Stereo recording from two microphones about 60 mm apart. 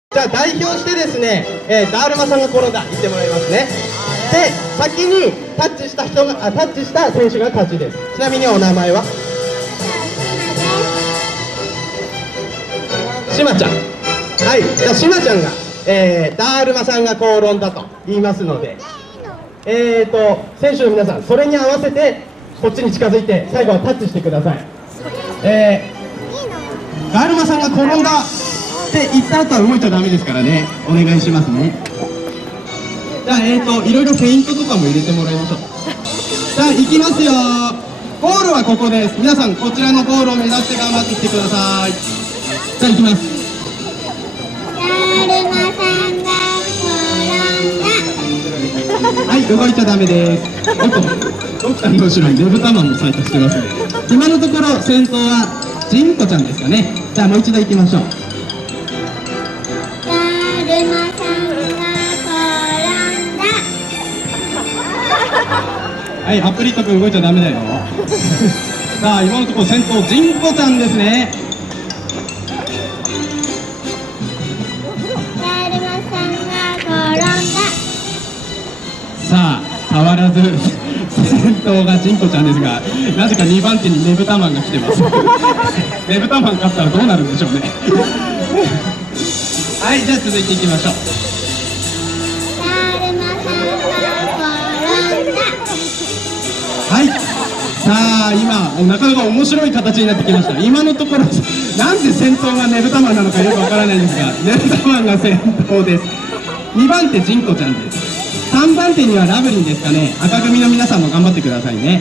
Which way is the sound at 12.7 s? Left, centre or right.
Left.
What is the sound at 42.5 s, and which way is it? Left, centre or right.
Music, centre.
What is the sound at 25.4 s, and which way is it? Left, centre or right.
A man's voice, centre.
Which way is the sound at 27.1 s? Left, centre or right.
Centre.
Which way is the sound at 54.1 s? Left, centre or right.
Centre.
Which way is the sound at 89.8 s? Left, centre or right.
Centre.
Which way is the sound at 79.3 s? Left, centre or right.
Centre.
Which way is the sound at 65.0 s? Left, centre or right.
Left.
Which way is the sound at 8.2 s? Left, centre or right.
Centre.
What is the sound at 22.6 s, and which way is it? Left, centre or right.
Speech, centre.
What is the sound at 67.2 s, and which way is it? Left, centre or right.
Speech, left.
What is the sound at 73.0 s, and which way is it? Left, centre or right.
Music, centre.